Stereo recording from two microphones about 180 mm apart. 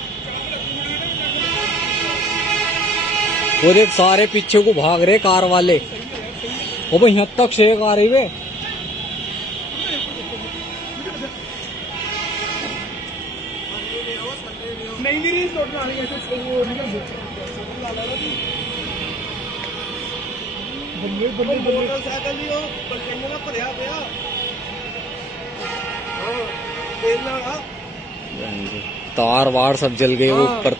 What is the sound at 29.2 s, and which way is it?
Speech, 15° left (ahead or behind).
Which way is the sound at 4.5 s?
30° left (ahead or behind).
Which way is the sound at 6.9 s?
30° left (ahead or behind).